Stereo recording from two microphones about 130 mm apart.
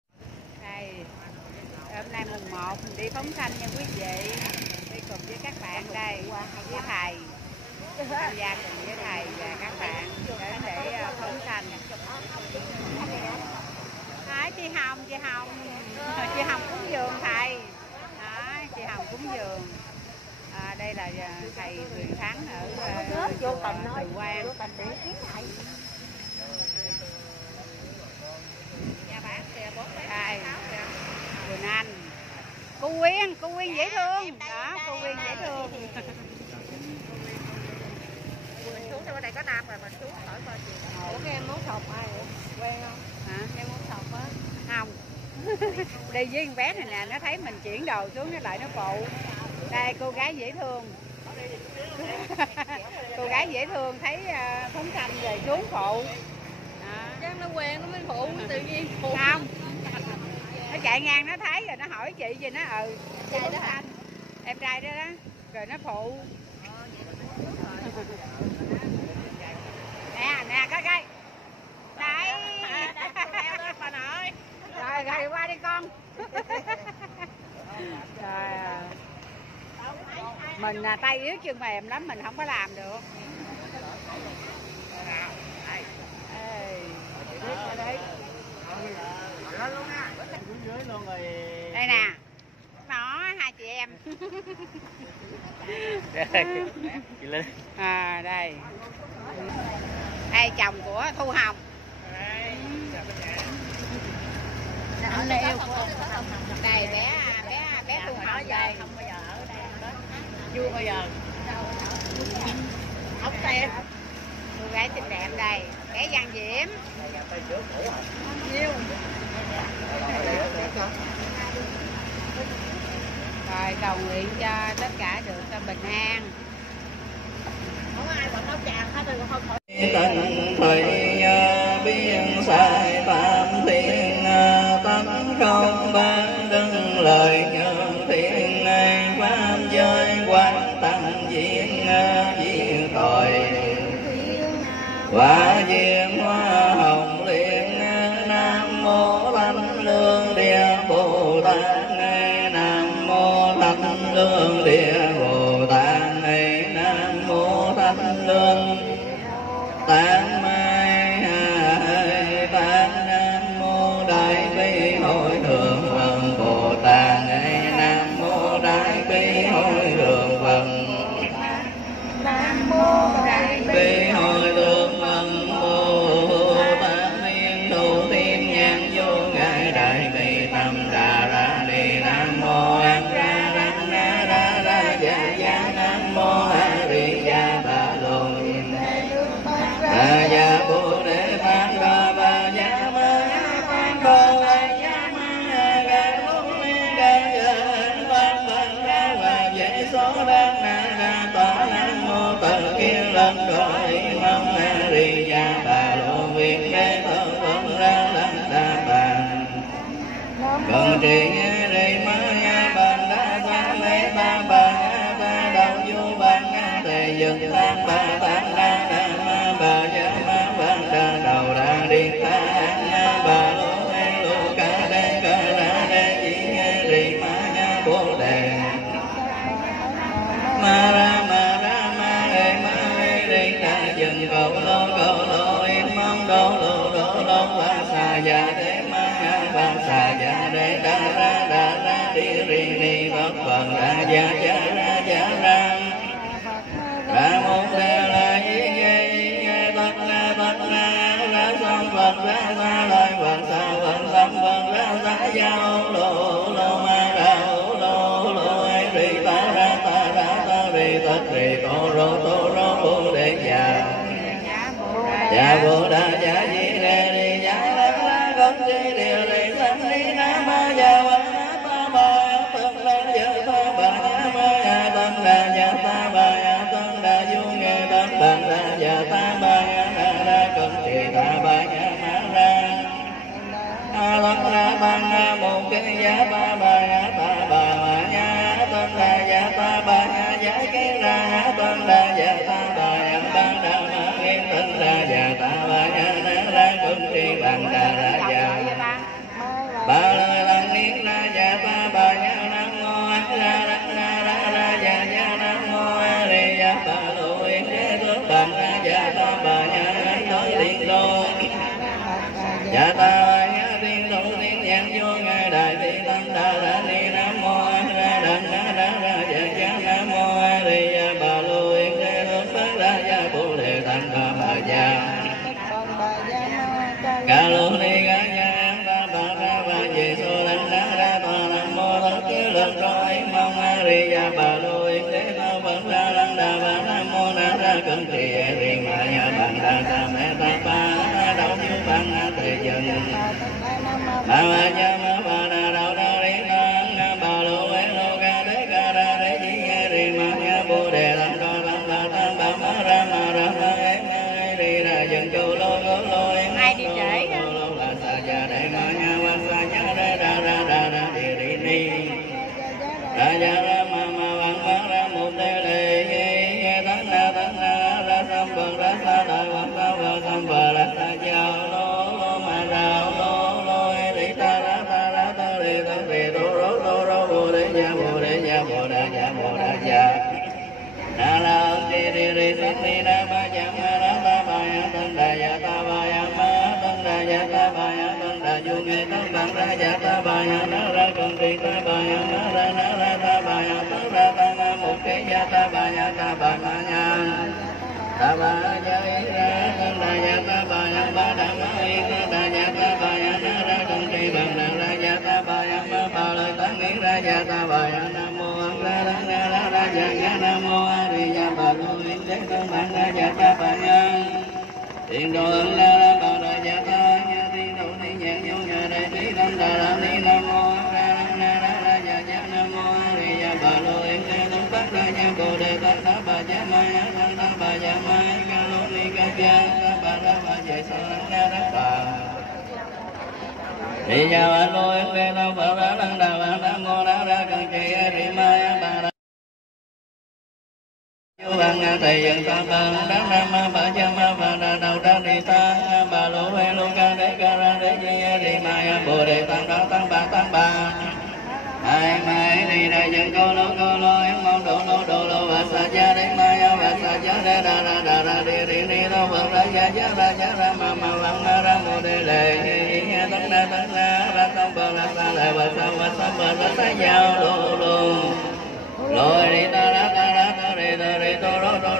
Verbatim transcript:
Đây, hôm nay mùng một mình đi phóng sanh nha quý vị. Đi cùng với các bạn đây, với thầy, tham gia cùng với thầy và các bạn đến để phóng sanh. Đó, chị Hồng, chị Hồng, chị Hồng cúng dường thầy. Đó, chị Hồng cúng dường. À, đây là thầy Huyền Thắng ở uh, chùa Từ Quan. Đây, Quỳnh Anh, cô Quyên, cô Quyên dễ thương. Đó, cô Quyên dễ thương. Xuống ở đây có nam rồi mà xuống khỏi coi chị. Ủa cái em muốn sọc ai vậy? Quen không? Hả? Em muốn sọc á? Không. Đi với con bé này nè, nó thấy mình chuyển đồ xuống nó lại nó phụ. Đây cô gái dễ thương. Cô gái dễ thương thấy uh, phóng sanh về xuống phụ. Chắc nó quen nó mới phụ, tự nhiên phụ. Không. Nó chạy ngang nó thấy rồi nó hỏi chị gì nó ừ. Trai đó anh. Em trai đó đó. Rồi nó phụ. Nè nè coi coi. Đấy. Bà nội. Rồi rồi qua đi con. Rồi. Mình là tay yếu chân mềm lắm, mình không có làm được. Ê, đấy. Đây nè. Đó, hai chị em. À đây. Đây chồng của Thu Hồng. Anh yêu của đây bé bé bé Thu Hồng đây. Không bao giờ ở đây chưa bao giờ. Ốc tem. Cô gái xinh đẹp đây, bé Văn Diễm. Nhiêu. Rồi cầu nguyện cho tất cả được bình an. Không ai còn nấu trà hết rồi không khỏi. Tịnh thủy biên sai tam thiên tâm không ban đừng lời nhân thiên này pháp giới quan tăng diện diện tội quả diện hoa hồng liên nam mô thanh lương địa bồ tát nam mô thanh lương địa bồ tát nam mô thanh lương tát mai tát nam mô đại bi hội thượng phần bồ tát nam mô đại bi hội thượng phần nam mô đại bi hội thượng phần bồ tát liên thủ thiên nhãn vô ngại đại bi tâm đà ra ni nam mô an ra ra na ra ra dạ dạ nam mô a di đà bà lô a ya bồ đề tát ra ba ya ma tát đô la ya ma ga mô ni ga ya văn văn ra và dễ số đang na ga tòa nam mô tự kiên lần rồi mong a di đà bà lô viên kế thơ vân ra lần đà bàn còn trì nghe đi ma ya bàn đa sa lễ ba bà ta đầu vô bàn nga thề dừng tan ba tan đa đa ma bà ya ma bàn đa đầu đa đi ta na bà lô he lô ca đê ca la đê chỉ nghe đi ma ya bồ đề ma ra ma ra ma hê ma hê đi ta dừng cầu lô cầu lô im mong đô lô đô đô ba sa ya đê ma ya ba sa ya đê đa ra đa ra đi ri ni bất phần ra ya ya ra ya ra Ra môn đề là y y y tân la tân la ra son phật ra sa lời phật sa phật tâm phật ra sa giao lô lô ma ra lô lô ai rì ta ra ta ra ta rì tất rì tô rô tô rô bồ đề già già bồ đà già di đề đi già la la công chi điều đi sanh đi nam ma già wa na pa ma tân la già ta ba ya ma ya tân la già ta ba ya tân la du nghe tân tân la già ta ba ya na ra công chi ta ba ya ma ra a lăng la ban na một cái giá ta ba ya ta ba ma ya tân la già ta ba ya giá cái ra tân la già ta ba ya ban đa ma nghe tân la già ta ba ya na ra công chi ban đa ra già ba lời lăng niết ra già ta ba ya nam mô a ra ra ra ra ra già già nam mô a di đà ta lô yên thế tướng ban ra già ta ba ya nói tiếng đô già ta ba ya tiếng đô tiếng nhang vô ngài đại tiếng tâm đà ra ni nam mô a ra ra ra ra ra già già nam mô a di đà ba lô yên thế tướng ban ra già bồ đề tăng ca ba già ca lô ni ca già ta ta ra ba về số lăng ra ra ta nam mô tất kiêu lần rồi mong a di đà ba lô yên thế ta vẫn ra lăng đà ba nam mô na ra cẩn trì riêng mà nhà bạn đà ta mẹ ta ba đau như bạn a tề dần ma ma cha ma ba đà đau đau đi ta ba lô e lô ca đế ca ra đế chỉ nghe riêng mà nhà bồ đề tăng co tăng ba tăng ba ma ra ma ra ma e ma đi ra dần châu lô lô lô ai đi trễ lô là sa gia đề ma nhà quan sa gia đế ra ra ra ra đi đi ni ra gia ra ma ma văn ma ra một đề lệ nghe tăng na tăng na ra sam bờ ra sa đại quan sa bờ sam bờ ra sa gia lô lô ma ra lô lô đi ta ra ta ra ta đi ta đi tô rô tô rô bồ đề gia bồ đề gia bồ đà gia bồ đà gia na la ti ri ri san ni na ba ya ma ra ta ba ya tân đà ya ta ba ya ma tân đà ya ta ba ya tân đà du nghe tân bằng ra ya ta ba ya na ra công ty ta ba ya na ra na ra ta ba ya ta ra ta na một cái ya ta ba ya ta ba ma ya ta ba ya ra tân đà ya ta ba ya ba đà ma y tân đà ya ta ba ya na ra công ty bằng ra ra ya ta ba ya ma ba lời ta nghĩ ra ya ta ba ya nam mô a ra ra ra ra ra ya ya nam mô a di đà bà lô yên thế tân bằng ra ya ta ba ya tiền đồ ân la la bà ra ya ta ya tiền đồ ni nhạc vô nhà đại trí tân đà la ni nam mô a ra ra ra ra ya ya nam mô a di đà bà lô yên thế tân phát ra ya bồ đề tăng ta bà ya ma ya tăng ta bà ya ma ca lô ni ca ya ta bà ra bà về sa lăng na đắc bà đi nhà bà lô yên thế tân bà ra lăng đà bà nam mô na ra cần trì a ri ma ya bà ra bằng a thầy dân ta bằng đắc nam ma bà cha ma bà đà đầu đa đi ta bà lô e lô ca đế ca ra đế di a ri ma ya bồ đề tăng đa tăng bà tăng bà ai mai đi đại dân cô lô cô lô em mong độ lô độ lô và sa gia đế ma ya và sa gia đế đà đà đà đà đi đi đi lô vợ ra gia gia ra gia ra ma ma lăng ma ra mô đề lệ nghe tất na tất na ra xong bờ ra sa lệ và sa và sa bờ ra sa giao lô lô rồi đi ta ra ta ra ta đi ta đi tô rô tô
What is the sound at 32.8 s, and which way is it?
Speech, 5° right (ahead or behind).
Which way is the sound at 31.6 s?
5° right (ahead or behind).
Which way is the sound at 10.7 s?
Centre (ahead or behind).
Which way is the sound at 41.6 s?
20° right (ahead or behind).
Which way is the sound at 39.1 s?
10° right (ahead or behind).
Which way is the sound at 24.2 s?
5° right (ahead or behind).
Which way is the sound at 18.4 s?
5° right (ahead or behind).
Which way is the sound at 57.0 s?
5° left (ahead or behind).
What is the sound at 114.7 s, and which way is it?
Speech, 10° right (ahead or behind).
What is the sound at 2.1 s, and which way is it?
Speech, 5° right (ahead or behind).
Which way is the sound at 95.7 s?
Centre (ahead or behind).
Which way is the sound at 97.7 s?
10° right (ahead or behind).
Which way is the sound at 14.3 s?
10° right (ahead or behind).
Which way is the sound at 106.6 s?
35° left (ahead or behind).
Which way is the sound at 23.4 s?
10° left (ahead or behind).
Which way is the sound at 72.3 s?
15° left (ahead or behind).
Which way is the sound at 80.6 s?
20° left (ahead or behind).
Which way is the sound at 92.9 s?
5° right (ahead or behind).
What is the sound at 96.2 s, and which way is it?
Speech, 10° left (ahead or behind).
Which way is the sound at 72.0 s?
5° right (ahead or behind).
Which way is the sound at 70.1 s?
5° right (ahead or behind).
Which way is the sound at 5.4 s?
Centre (ahead or behind).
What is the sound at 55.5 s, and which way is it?
Speech, 10° left (ahead or behind).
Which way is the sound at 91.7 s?
10° right (ahead or behind).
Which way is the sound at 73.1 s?
5° right (ahead or behind).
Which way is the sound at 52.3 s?
5° left (ahead or behind).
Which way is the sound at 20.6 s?
5° right (ahead or behind).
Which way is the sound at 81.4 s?
5° right (ahead or behind).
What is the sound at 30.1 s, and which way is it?
Vehicle, centre (ahead or behind).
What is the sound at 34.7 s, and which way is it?
Speech, 10° left (ahead or behind).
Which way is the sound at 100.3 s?
Centre (ahead or behind).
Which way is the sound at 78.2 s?
20° left (ahead or behind).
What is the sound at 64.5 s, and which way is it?
Speech, centre (ahead or behind).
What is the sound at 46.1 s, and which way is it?
Speech, 5° left (ahead or behind).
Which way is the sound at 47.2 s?
5° left (ahead or behind).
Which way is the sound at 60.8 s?
Centre (ahead or behind).